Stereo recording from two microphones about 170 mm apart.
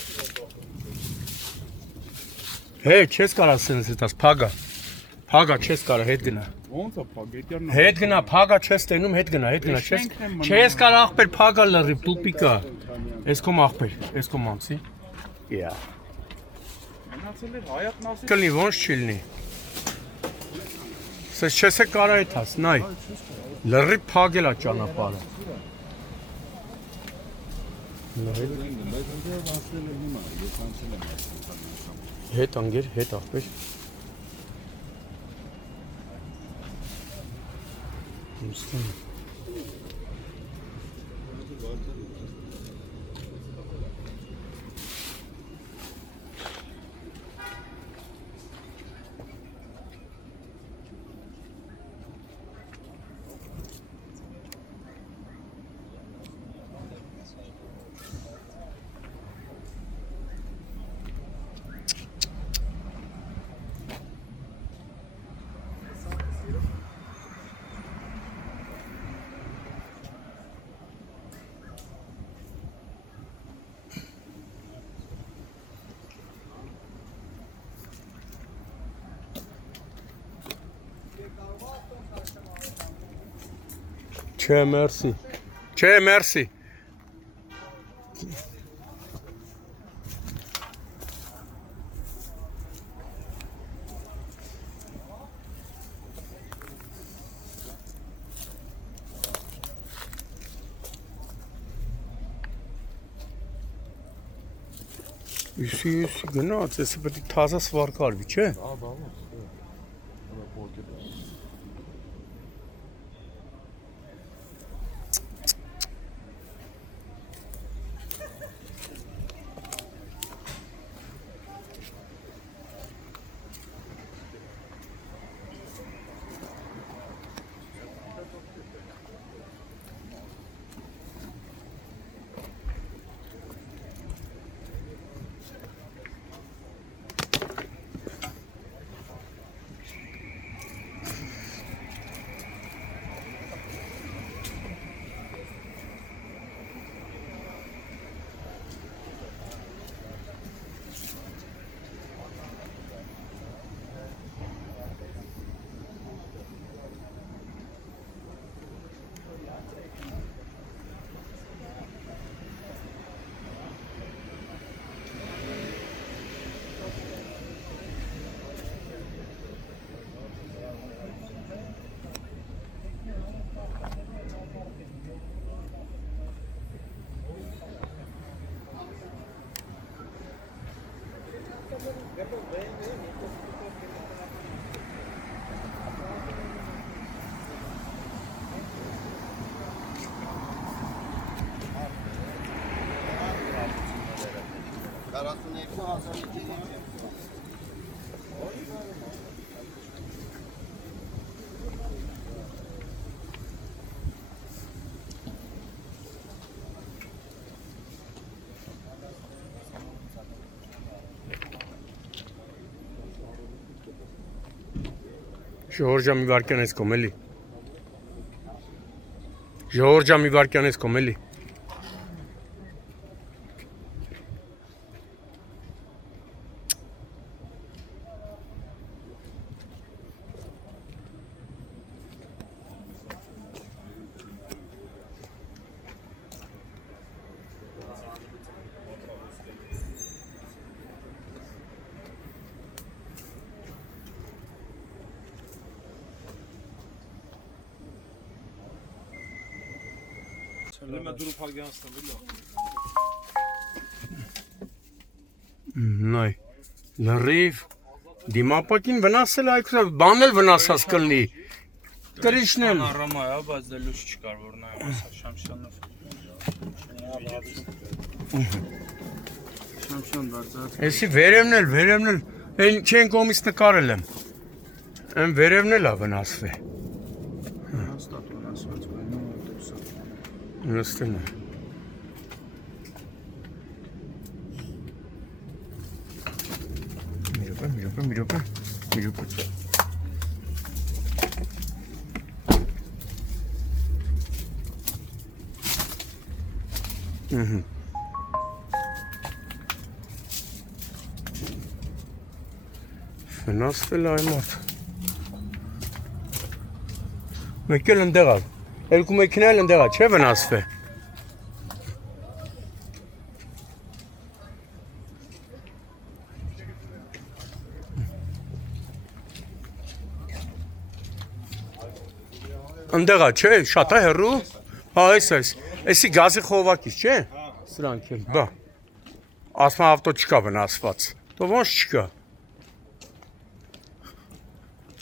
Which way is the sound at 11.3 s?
15° left (ahead or behind).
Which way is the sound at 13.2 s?
25° left (ahead or behind).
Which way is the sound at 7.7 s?
10° left (ahead or behind).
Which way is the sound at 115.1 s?
15° right (ahead or behind).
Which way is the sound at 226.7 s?
10° right (ahead or behind).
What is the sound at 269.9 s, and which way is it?
Speech, centre (ahead or behind).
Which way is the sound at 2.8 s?
10° left (ahead or behind).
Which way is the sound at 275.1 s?
5° right (ahead or behind).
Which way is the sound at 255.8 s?
5° right (ahead or behind).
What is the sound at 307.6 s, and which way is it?
Speech, 10° left (ahead or behind).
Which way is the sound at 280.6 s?
Centre (ahead or behind).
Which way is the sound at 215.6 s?
15° right (ahead or behind).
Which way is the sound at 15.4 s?
10° right (ahead or behind).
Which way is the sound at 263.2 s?
35° right (ahead or behind).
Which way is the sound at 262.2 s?
20° right (ahead or behind).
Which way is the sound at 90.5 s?
Centre (ahead or behind).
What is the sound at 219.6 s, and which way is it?
Speech, 10° right (ahead or behind).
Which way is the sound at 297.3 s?
20° right (ahead or behind).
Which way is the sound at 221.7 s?
25° right (ahead or behind).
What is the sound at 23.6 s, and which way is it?
Speech, centre (ahead or behind).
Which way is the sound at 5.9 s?
5° left (ahead or behind).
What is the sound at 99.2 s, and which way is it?
Tearing, 5° right (ahead or behind).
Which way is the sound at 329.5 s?
10° right (ahead or behind).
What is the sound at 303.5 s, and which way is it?
Speech, centre (ahead or behind).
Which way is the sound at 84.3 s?
20° left (ahead or behind).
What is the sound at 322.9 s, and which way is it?
Speech, centre (ahead or behind).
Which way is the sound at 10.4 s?
Centre (ahead or behind).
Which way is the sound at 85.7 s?
5° left (ahead or behind).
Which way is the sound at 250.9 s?
35° right (ahead or behind).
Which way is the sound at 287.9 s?
5° right (ahead or behind).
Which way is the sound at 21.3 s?
Centre (ahead or behind).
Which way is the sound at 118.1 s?
40° right (ahead or behind).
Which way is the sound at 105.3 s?
Centre (ahead or behind).